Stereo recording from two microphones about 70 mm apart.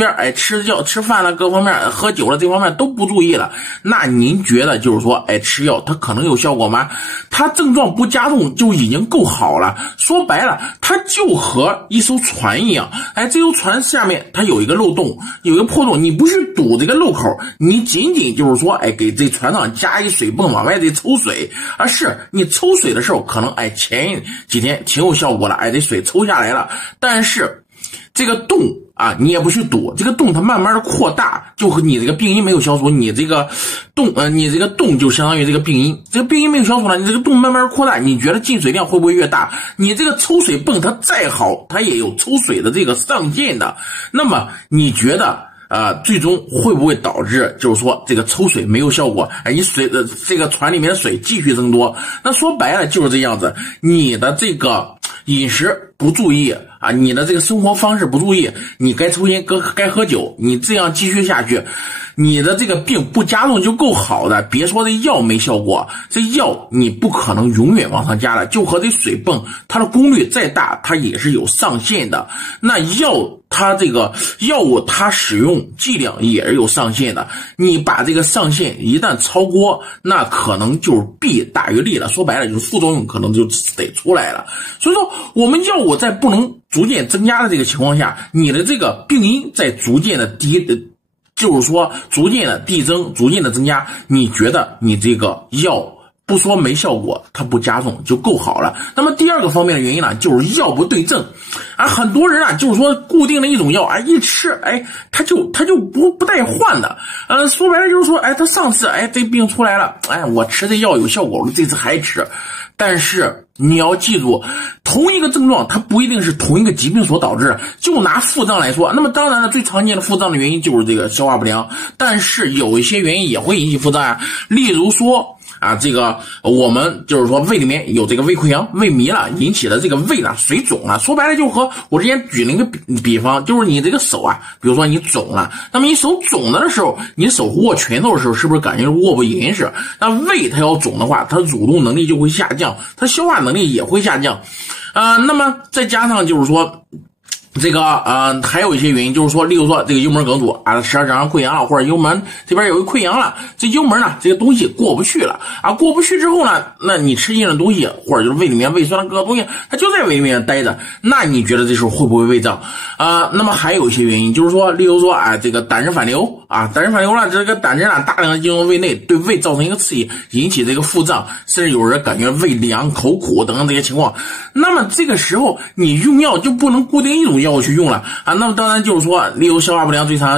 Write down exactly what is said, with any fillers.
哎，吃药、吃饭了，各方面喝酒了，这方面都不注意了，那您觉得就是说，哎，吃药它可能有效果吗？它症状不加重就已经够好了。说白了，它就和一艘船一样，哎，这艘船下面它有一个漏洞，有一个破洞，你不去堵这个漏口，你仅仅就是说，哎，给这船上加一水泵往外这抽水，而是你抽水的时候，可能哎前几天挺有效果的，哎，这水抽下来了，但是这个洞啊，你也不去堵，这个洞它慢慢的扩大，就和你这个病因没有消除，你这个洞呃，你这个洞就相当于这个病因，这个病因没有消除了，你这个洞慢慢扩大，你觉得进水量会不会越大？你这个抽水泵它再好，它也有抽水的这个上限的，那么你觉得？呃，最终会不会导致就是说这个抽水没有效果？哎，你水的这个船里面的水继续增多，那说白了就是这样子，你的这个饮食不注意啊，你的这个生活方式不注意，你该抽烟该喝酒，你这样继续下去，你的这个病不加重就够好的，别说这药没效果，这药你不可能永远往上加了，就和这水泵它的功率再大，它也是有上限的。那药它这个药物它使用剂量也是有上限的，你把这个上限一旦超过，那可能就是弊大于利了，说白了就是副作用可能就得出来了。所以说我们药物在不能逐渐增加的这个情况下，你的这个病因在逐渐的低就是说逐渐的递增，逐渐的增加，你觉得你这个药不说没效果，它不加重就够好了。那么第二个方面的原因呢，就是药不对症啊，很多人啊就是说固定的一种药啊，一吃哎他就他就不不带换的，呃说白了就是说哎他上次哎这病出来了，哎我吃这药有效果了，这次还吃。但是你要记住，同一个症状它不一定是同一个疾病所导致。就拿腹胀来说，那么当然了，最常见的腹胀的原因就是这个消化不良，但是有一些原因也会引起腹胀啊，例如说啊，这个我们就是说胃里面有这个胃溃疡、胃糜了，引起的这个胃呢水肿了。说白了就和我之前举了一个比比方，就是你这个手啊，比如说你肿了，那么你手肿了的时候，你手握拳头的时候是不是感觉握不严实？那胃它要肿的话，它蠕动能力就会下降，它消化能力也会下降。啊、呃，那么再加上就是说。这个呃还有一些原因，就是说例如说这个幽门梗阻啊，十二指肠溃溃疡了，或者幽门这边有一溃疡了，这幽门呢这个东西过不去了啊，过不去之后呢，那你吃进的东西或者就是胃里面胃酸的各个东西它就在胃里面待着，那你觉得这时候会不会胃胀啊、呃？那么还有一些原因，就是说例如说啊这个胆汁反流啊，胆汁反流了，这个胆汁呢大量的进入胃内，对胃造成一个刺激，引起这个腹胀，甚至有人感觉胃凉口苦等等这些情况，那么这个时候你用药就不能固定一种药物去用了啊，那么当然就是说例如消化不良最常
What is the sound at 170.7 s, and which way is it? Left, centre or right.
Speech, centre.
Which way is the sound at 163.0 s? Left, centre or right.
Left.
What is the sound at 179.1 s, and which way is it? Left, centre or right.
Speech, left.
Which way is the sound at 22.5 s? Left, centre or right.
Left.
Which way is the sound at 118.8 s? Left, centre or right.
Left.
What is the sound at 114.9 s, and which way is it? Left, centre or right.
Speech, left.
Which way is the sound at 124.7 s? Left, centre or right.
Left.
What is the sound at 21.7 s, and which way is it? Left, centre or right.
Speech, left.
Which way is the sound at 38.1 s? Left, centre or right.
Left.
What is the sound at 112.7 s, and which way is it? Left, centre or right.
Speech, left.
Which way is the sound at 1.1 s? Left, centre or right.
Left.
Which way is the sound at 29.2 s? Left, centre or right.
Left.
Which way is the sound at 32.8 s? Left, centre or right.
Left.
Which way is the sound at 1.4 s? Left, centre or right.
Left.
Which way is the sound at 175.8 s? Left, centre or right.
Centre.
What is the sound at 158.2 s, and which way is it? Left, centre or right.
Speech, centre.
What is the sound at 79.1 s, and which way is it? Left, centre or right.
Speech, left.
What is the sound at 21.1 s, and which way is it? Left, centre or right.
Speech, left.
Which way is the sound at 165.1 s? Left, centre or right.
Left.